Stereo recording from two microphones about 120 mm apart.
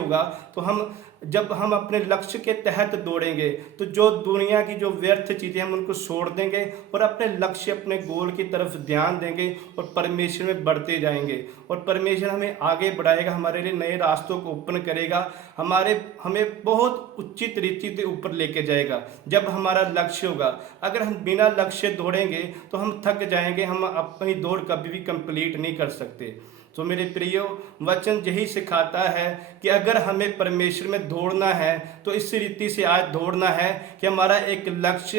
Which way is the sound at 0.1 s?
20° right (ahead or behind).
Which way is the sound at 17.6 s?
20° right (ahead or behind).